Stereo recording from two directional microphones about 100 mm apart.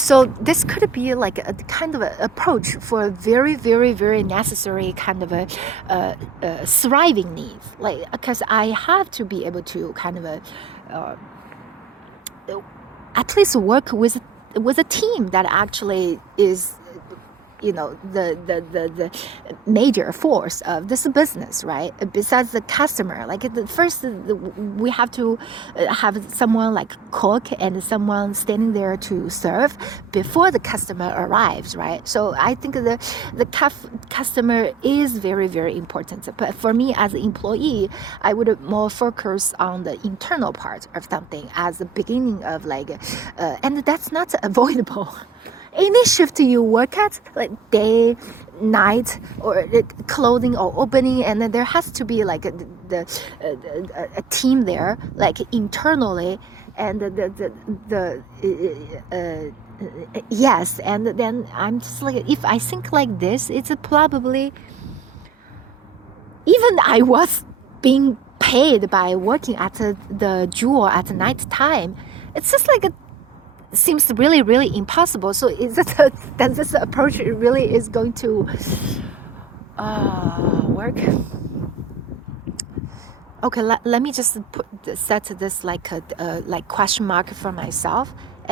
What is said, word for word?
So this could be like a kind of an approach for a very, very, very necessary kind of a, a, a thriving needs. Like, because I have to be able to kind of a, uh, at least work with with a team that actually is, you know, the, the, the, the major force of this business, right? Besides the customer, like the first, we have to have someone like cook and someone standing there to serve before the customer arrives, right? So I think the the customer is very, very important. But for me as an employee, I would more focus on the internal part of something as the beginning of like, uh, and that's not avoidable. Any shift you work at, like day, night, or clothing or opening, and then there has to be like a, the, a, a team there, like internally, and the the the, the uh, yes, and then I'm just like, if I think like this, it's probably even I was being paid by working at the, the Jewel at night time. It's just like a seems really, really impossible. So is it a, that this approach really is going to uh, work? Okay, let, let me just put set this like a uh, like question mark for myself.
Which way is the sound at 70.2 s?
60° right (ahead or behind).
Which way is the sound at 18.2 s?
55° right (ahead or behind).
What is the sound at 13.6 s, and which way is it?
Speech, 50° right (ahead or behind).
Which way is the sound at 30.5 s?
35° right (ahead or behind).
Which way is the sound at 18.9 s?
80° right.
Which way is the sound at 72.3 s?
80° right.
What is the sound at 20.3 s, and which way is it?
Speech, 40° right (ahead or behind).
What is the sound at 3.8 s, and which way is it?
A woman's voice, 85° right.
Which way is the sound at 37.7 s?
45° right (ahead or behind).